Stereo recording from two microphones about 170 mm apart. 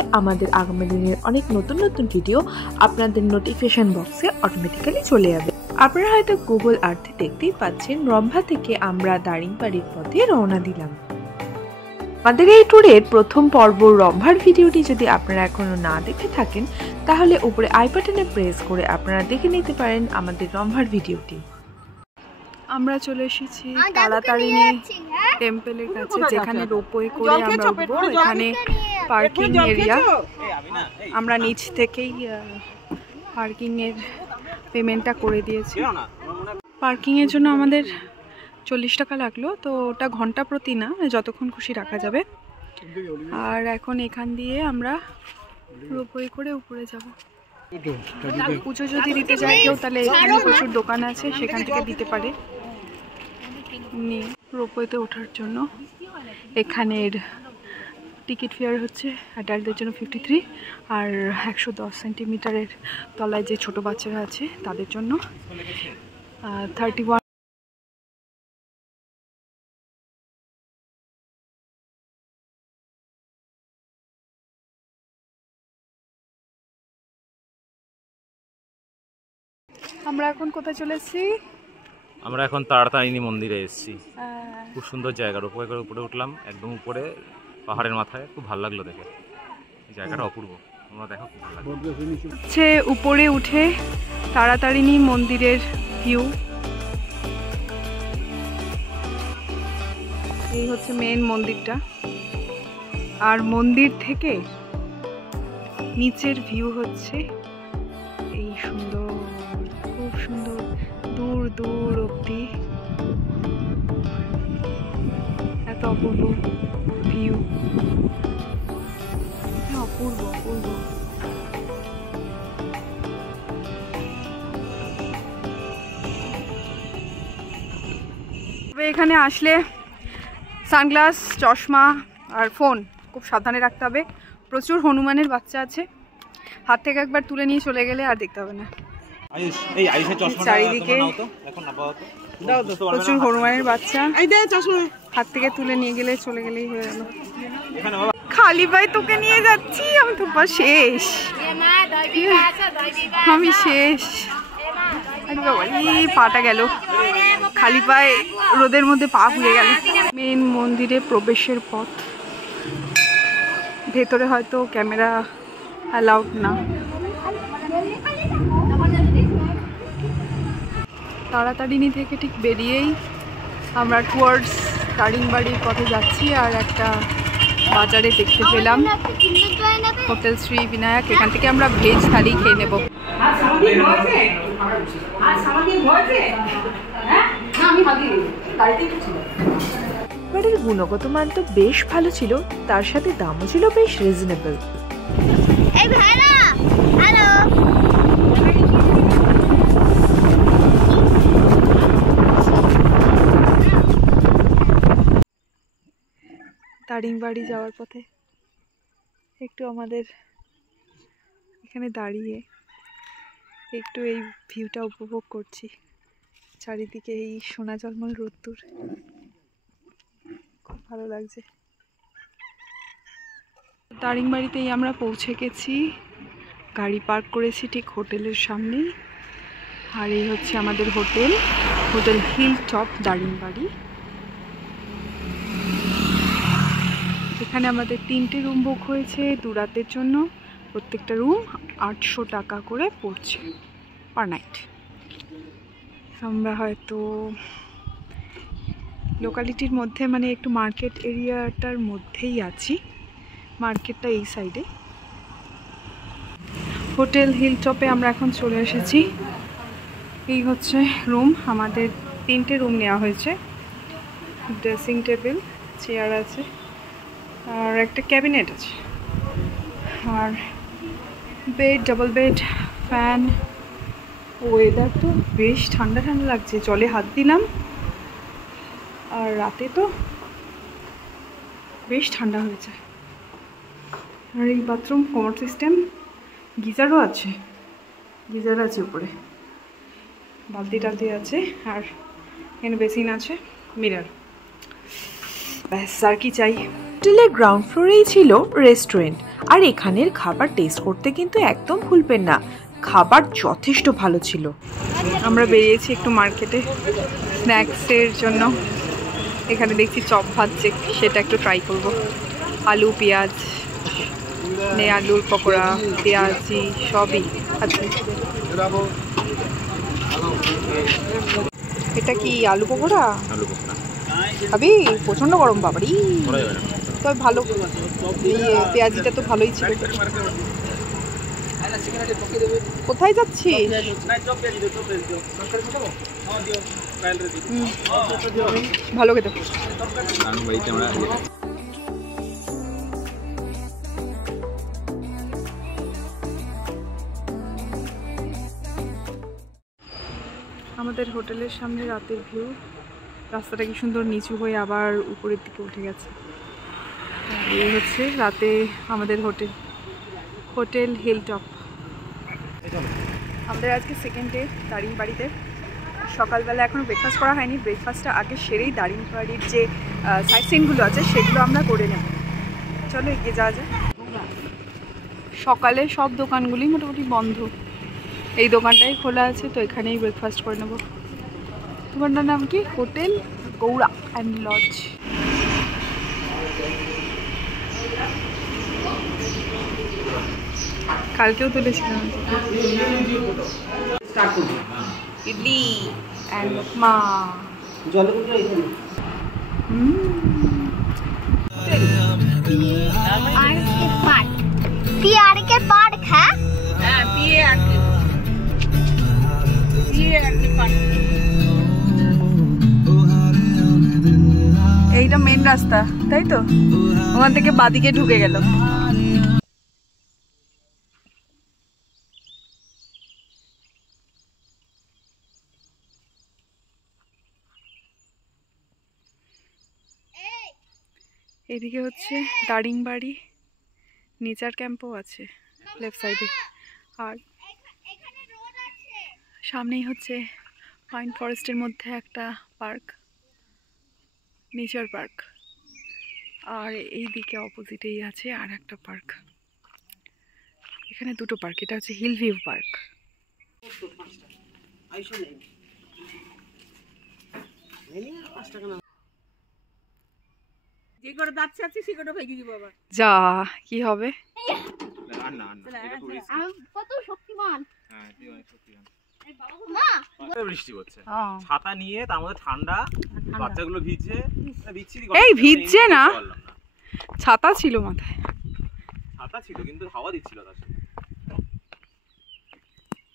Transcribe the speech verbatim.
আমাদের আগামী দিনের অনেক নতুন নতুন ভিডিও আপনাদের নোটিফিকেশন বক্সে অটোমেটিক্যালি চলে যাবে। আপনারা হয়তো গুগল আর্থে দেখতেই পাচ্ছেন রম্ভা থেকে আমরা দারিংবাড়ির পথে রওনা দিলাম। আমাদের এই ট্যুরের প্রথম পর্ব রম্ভার ভিডিওটি যদি আপনারা এখনো না দেখে থাকেন তাহলে উপরে আই বাটনে প্রেস করে আপনারা দেখে নিতে পারেন আমাদের রম্ভার ভিডিওটি। আমরা চলে এসেছি তারাতারিণী টেম্পলের কাছে, যেখানে রোপওয়ে করে আমরা উঠবো। এখানে পার্কিং এরিয়া, আমরা নিচ থেকেই পার্কিং এর পেমেন্টটা করে দিয়েছি। পার্কিং এর জন্য আমাদের চল্লিশ টাকা লাগলো, তো ওটা ঘন্টা প্রতি না, যতক্ষণ খুশি রাখা যাবে। আর এখন এখান দিয়ে আমরা রোপওয়ে করে উপরে যাব। পুজো যদি দিতে যায় কেউ তাহলে এখানে প্রচুর দোকান আছে, সেখান থেকে দিতে পারে নিয়ে রোপওয়েতে ওঠার জন্য। এখানের টিকিট ফেয়ার হচ্ছে অ্যাডাল্টদের জন্য ফিফটি থ্রি, আর একশো দশ সেন্টিমিটারের তলায় যে ছোট বাচ্চারা আছে তাদের জন্য থার্টি ওয়ান। আমরা এখন কোথায় চলে এসেছি? আমরা এখন তারাতারিণী মন্দিরে এসেছি। খুব সুন্দর জায়গা, রোপওয়ে করে উপরে উঠলাম, একদম উপরে পাহাড়ের মাথায়। খুব ভালো লাগলো দেখে, জায়গাটা অপূর্ব। তোমরা দেখো, খুব ভালো লাগলো। হচ্ছে উপরে উঠে তারাতারিণী মন্দিরের ভিউ। এই হচ্ছে মেন মন্দিরটা, আর মন্দির থেকে নিচের ভিউ হচ্ছে এই সুন্দর, খুব সুন্দর, দূর দূর অবধি এত অপূর্ব ভিউ, অপূর্ব অপূর্ব। এখানে আসলে সানগ্লাস, চশমা আর ফোন খুব সাবধানে রাখতে হবে। প্রচুর হনুমানের বাচ্চা আছে, হাত থেকে একবার তুলে নিয়ে চলে গেলে আর দেখতে হবে না। চারিদিকে প্রচুর হনুমানের বাচ্চা, হাত থেকে তুলে নিয়ে গেলে চলে গেলেই হয়ে গেল। খালি ভাই তোকে নিয়ে যাচ্ছি, আমি তো শেষ, আমি শেষ। পাটা গেল, খালি পায়ে রোদের মধ্যে পা ফুলে গেল। মেন মন্দিরে প্রবেশের পথ, ভেতরে হয়তো ক্যামেরা অ্যালাউড না। তারাতারিণী থেকে ঠিক বেরিয়েই আমরা টুয়ার্ডস দারিংবাড়ির পথে যাচ্ছি। আর একটা বাজারে দেখতে পেলাম হোটেল শ্রী বিনায়ক, এখান থেকে আমরা ভেজ থালি খেয়ে নেব। বাড়ির গুণগত মান তো বেশ ভালো ছিল, তার সাথে দামও ছিল বেশ রিজনেবল। দারিংবাড়ি যাওয়ার পথে একটু আমাদের এখানে দাঁড়িয়ে একটু এই ভিউটা উপভোগ করছি। চারিদিকে এই সোনা ঝলমল রোদ্দুর, খুব ভালো লাগছে। দারিংবাড়িতেই আমরা পৌঁছে গেছি, গাড়ি পার্ক করেছি ঠিক হোটেলের সামনেই। আর এই হচ্ছে আমাদের hotel, hotel hill top Daringbadi. এখানে আমাদের তিনটে রুম বুক হয়েছে দু রাতের জন্য, প্রত্যেকটা রুম আটশো টাকা করে পড়ছে পার নাইট। আমরা হয়তো লোকালিটির মধ্যে মানে একটু মার্কেট এরিয়াটার মধ্যেই আছি, মার্কেটটা এই সাইডে। হোটেল হিলটপে আমরা এখন চলে এসেছি। এই হচ্ছে রুম, আমাদের তিনটে রুম নেওয়া হয়েছে। ড্রেসিং টেবিল, চেয়ার আছে আর একটা ক্যাবিনেট আছে, আর bed, double bed, fan. Weather তো বেশ ঠান্ডা ঠান্ডা লাগছে, জলে হাত দিলাম আর রাতে তো বেশ ঠান্ডা হয়েছে। আর এই বাথরুম কমোড সিস্টেম, গিজারও আছে, গিজার আছে উপরে, বালতি টালতি আছে, আর এখানে বেসিন আছে, মিরর, ব্যাস আর কি চাই। হোটেলের গ্রাউন্ড ফ্লোরেই ছিল রেস্টুরেন্ট, আর এখানের খাবার টেস্ট করতে কিন্তু একদম ভুলবেন না, খাবার যথেষ্ট ভালো ছিল। আমরা বেরিয়েছি একটু মার্কেটে স্ন্যাক্সের জন্য। এখানে দেখছি চপ ভাজছে, সেটা একটু ট্রাই করব। আলু পেঁয়াজ, নে আলুর পকোড়া, পেঁয়াজি সবই আছে। এটা কি আলু পকোড়া? খাবি? প্রচন্ড গরম বাবারি, তবে ভালো, পেঁয়াজিটা তো ভালোই ছিল। কোথায় যাচ্ছি? ভালো খেতে। আমাদের হোটেলের সামনে রাতের ভিউ, রাস্তাটা কি সুন্দর নিচু হয়ে আবার উপরের দিকে উঠে গেছে। এই হচ্ছে রাতে আমাদের হোটেল, হোটেল হিলটপ। আমাদের আজকে সেকেন্ড ডে দারিং বাড়িতে। সকালবেলা এখনও ব্রেকফাস্ট করা হয়নি, ব্রেকফাস্টটা আগে সেরেই দারিং বাড়ির যে সাইট সিনগুলো আছে সেগুলো আমরা করে নেব। চলো এগিয়ে যাওয়া যায়। সকালে সব দোকানগুলি মোটামুটি বন্ধ, এই দোকানটাই খোলা আছে, তো এখানেই ব্রেকফাস্ট করে নেব। দোকানটার নাম কি? Hotel Gowda and lodge. কালকেও তুলেছিলাম। ইডলি অ্যান্ড উপমা। পিয়ারকে পার্ক হ্যাঁ হ্যাঁ পিয়ারকে পিয়ারকে পার্ক। এইটা মেন রাস্তা তাই তো, ওখান থেকে বাদিকে ঢুকে গেল। এদিকে হচ্ছে দারিংবাড়ি, নেচার ক্যাম্পও আছে লেফট সাইডে, আর সামনেই হচ্ছে পাইন ফরেস্টের মধ্যে একটা পার্ক, নেচার পার্ক, আর এই দিকে অপোজিটেই আছে আর একটা পার্ক। এখানে দুটো পার্ক, এটা হচ্ছে হিল ভিউ পার্ক। যা কি হবে, বৃষ্টি হচ্ছে, ছাতা নিয়ে তার মধ্যে ঠান্ডা, বাচ্চাগুলো ভিজছে। এই ভিজছে না, ছাতা ছিল মাথায়, ছাতা ছিল কিন্তু হাওয়া দিচ্ছিল তার সাথে।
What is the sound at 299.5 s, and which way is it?
Speech, 5° left (ahead or behind).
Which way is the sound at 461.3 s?
90° left.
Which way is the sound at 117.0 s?
Centre (ahead or behind).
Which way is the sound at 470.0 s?
40° left (ahead or behind).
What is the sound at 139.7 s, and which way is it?
Speech, 50° right (ahead or behind).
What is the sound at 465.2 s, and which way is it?
Speech, 90° left.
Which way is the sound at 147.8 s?
25° left (ahead or behind).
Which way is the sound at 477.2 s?
5° right (ahead or behind).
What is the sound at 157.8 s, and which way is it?
Speech, 5° left (ahead or behind).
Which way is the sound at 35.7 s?
30° right (ahead or behind).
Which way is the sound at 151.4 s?
55° left (ahead or behind).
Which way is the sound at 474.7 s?
5° left (ahead or behind).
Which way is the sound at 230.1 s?
50° left (ahead or behind).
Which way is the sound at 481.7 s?
10° right (ahead or behind).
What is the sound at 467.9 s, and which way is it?
Speech, 75° left (ahead or behind).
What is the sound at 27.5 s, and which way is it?
Speech, 30° left (ahead or behind).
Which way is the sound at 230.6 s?
45° left (ahead or behind).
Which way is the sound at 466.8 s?
60° left (ahead or behind).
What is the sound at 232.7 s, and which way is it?
Speech, 10° right (ahead or behind).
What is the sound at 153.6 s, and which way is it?
Speech, 5° right (ahead or behind).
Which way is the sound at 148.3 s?
5° left (ahead or behind).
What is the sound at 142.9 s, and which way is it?
Speech, 10° left (ahead or behind).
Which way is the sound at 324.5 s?
5° right (ahead or behind).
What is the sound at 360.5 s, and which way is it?
Speech, 5° right (ahead or behind).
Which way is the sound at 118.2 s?
Centre (ahead or behind).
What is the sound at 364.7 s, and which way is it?
Speech, 5° left (ahead or behind).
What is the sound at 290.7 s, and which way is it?
A woman's voice, 5° left (ahead or behind).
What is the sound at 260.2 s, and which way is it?
Speech, 5° right (ahead or behind).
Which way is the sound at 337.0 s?
65° right (ahead or behind).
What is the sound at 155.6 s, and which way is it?
Speech, 10° left (ahead or behind).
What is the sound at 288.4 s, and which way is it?
Speech, 15° left (ahead or behind).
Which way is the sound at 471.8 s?
10° right (ahead or behind).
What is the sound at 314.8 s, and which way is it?
Speech, centre (ahead or behind).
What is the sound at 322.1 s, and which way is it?
Speech, centre (ahead or behind).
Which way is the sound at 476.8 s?
10° left (ahead or behind).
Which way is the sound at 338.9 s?
5° right (ahead or behind).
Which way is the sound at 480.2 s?
10° right (ahead or behind).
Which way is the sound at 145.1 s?
10° left (ahead or behind).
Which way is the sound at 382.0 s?
Centre (ahead or behind).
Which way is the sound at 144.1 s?
80° left.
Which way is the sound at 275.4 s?
10° left (ahead or behind).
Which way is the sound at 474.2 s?
10° right (ahead or behind).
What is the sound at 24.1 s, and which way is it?
Speech, centre (ahead or behind).